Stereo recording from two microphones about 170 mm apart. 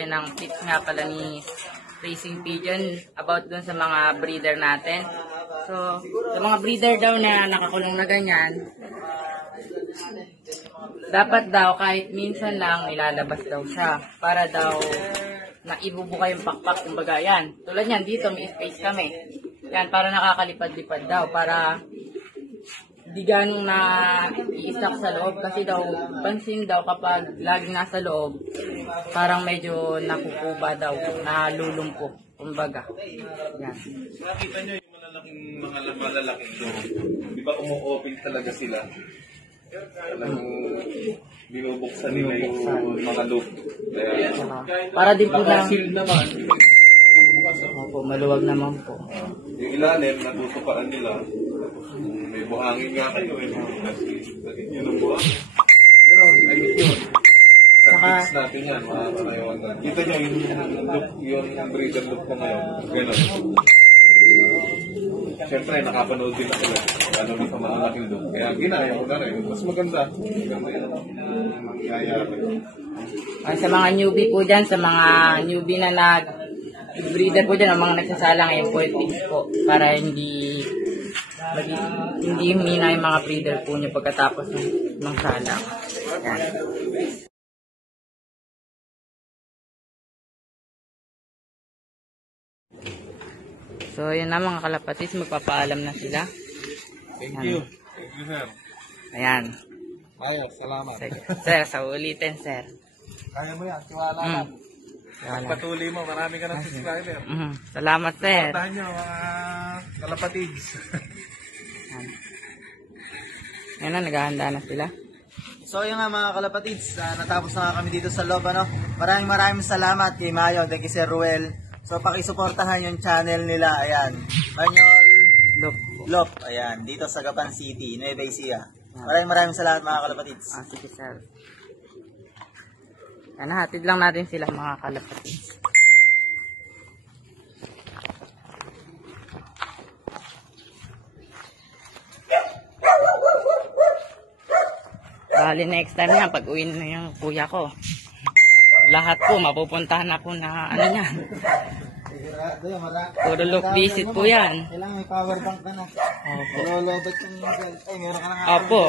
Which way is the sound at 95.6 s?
15° right (ahead or behind).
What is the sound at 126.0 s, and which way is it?
A man's voice, 15° left (ahead or behind).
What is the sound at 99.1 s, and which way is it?
Speech, 10° left (ahead or behind).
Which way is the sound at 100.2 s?
35° left (ahead or behind).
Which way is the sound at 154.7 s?
15° left (ahead or behind).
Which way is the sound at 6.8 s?
40° right (ahead or behind).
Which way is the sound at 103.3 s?
15° right (ahead or behind).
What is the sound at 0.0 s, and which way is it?
Speech, centre (ahead or behind).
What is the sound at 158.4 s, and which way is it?
Speech, 40° left (ahead or behind).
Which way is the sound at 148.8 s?
35° left (ahead or behind).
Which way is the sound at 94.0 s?
10° left (ahead or behind).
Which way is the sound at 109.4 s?
15° right (ahead or behind).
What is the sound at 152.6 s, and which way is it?
Speech, 30° left (ahead or behind).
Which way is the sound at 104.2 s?
Centre (ahead or behind).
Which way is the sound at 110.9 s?
Centre (ahead or behind).